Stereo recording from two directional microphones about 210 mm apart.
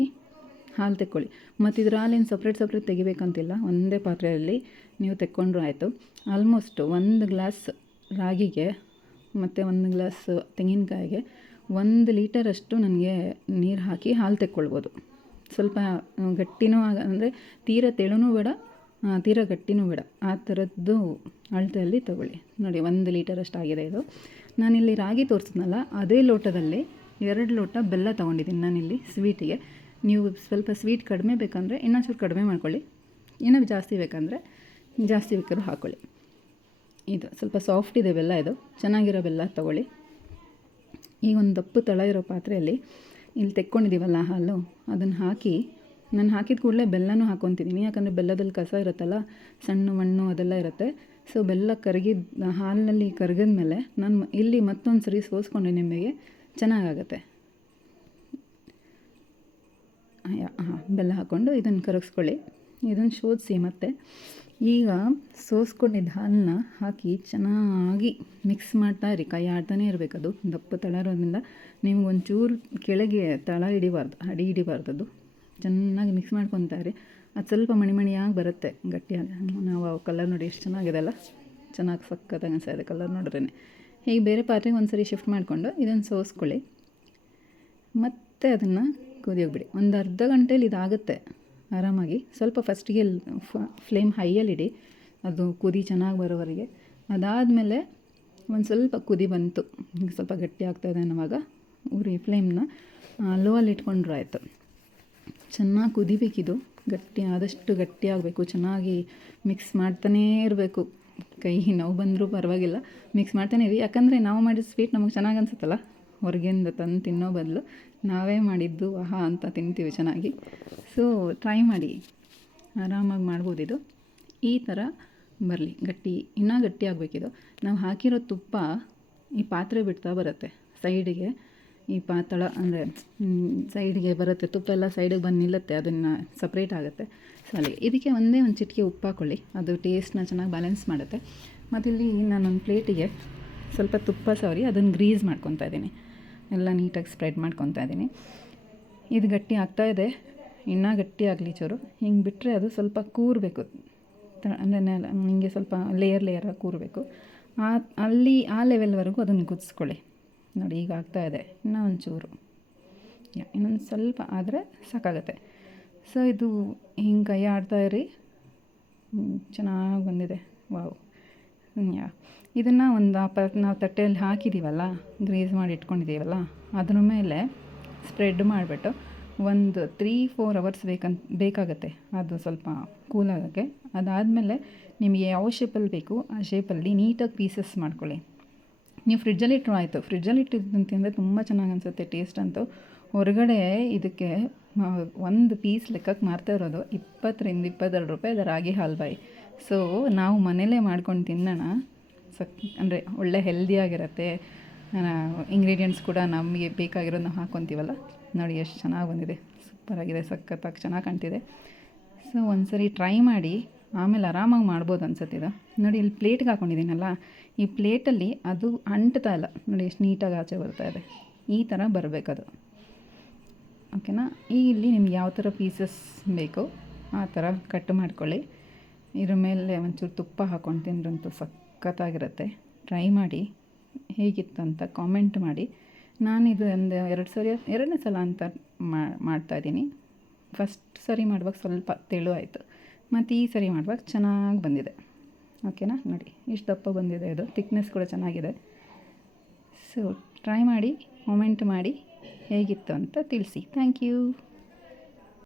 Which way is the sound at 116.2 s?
5° left (ahead or behind).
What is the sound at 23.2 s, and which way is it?
Speech, 5° left (ahead or behind).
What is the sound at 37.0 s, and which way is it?
Speech, 5° left (ahead or behind).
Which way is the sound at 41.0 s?
10° left (ahead or behind).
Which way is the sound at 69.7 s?
Centre (ahead or behind).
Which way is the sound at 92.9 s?
5° left (ahead or behind).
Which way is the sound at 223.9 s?
10° right (ahead or behind).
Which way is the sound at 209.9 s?
5° right (ahead or behind).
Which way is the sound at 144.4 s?
Centre (ahead or behind).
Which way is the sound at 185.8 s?
Centre (ahead or behind).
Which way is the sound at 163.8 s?
5° right (ahead or behind).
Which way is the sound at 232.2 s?
5° right (ahead or behind).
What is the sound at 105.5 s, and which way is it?
Speech, centre (ahead or behind).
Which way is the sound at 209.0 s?
5° right (ahead or behind).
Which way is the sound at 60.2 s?
5° left (ahead or behind).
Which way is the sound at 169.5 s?
5° right (ahead or behind).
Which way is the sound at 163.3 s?
5° right (ahead or behind).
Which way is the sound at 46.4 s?
5° left (ahead or behind).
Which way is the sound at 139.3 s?
5° left (ahead or behind).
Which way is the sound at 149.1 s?
Centre (ahead or behind).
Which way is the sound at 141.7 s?
15° left (ahead or behind).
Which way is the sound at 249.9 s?
5° right (ahead or behind).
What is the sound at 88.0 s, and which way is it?
A woman's voice, 5° left (ahead or behind).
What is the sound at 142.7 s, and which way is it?
A woman's voice, 5° left (ahead or behind).